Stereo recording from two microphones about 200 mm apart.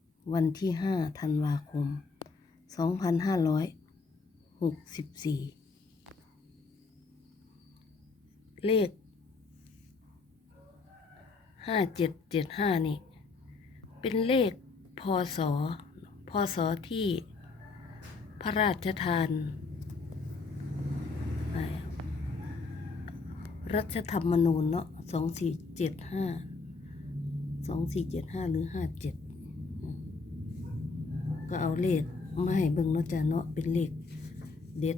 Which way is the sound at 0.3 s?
20° left (ahead or behind).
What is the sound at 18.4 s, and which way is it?
A woman's voice, 25° left (ahead or behind).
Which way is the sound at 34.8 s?
50° left (ahead or behind).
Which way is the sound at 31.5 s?
40° left (ahead or behind).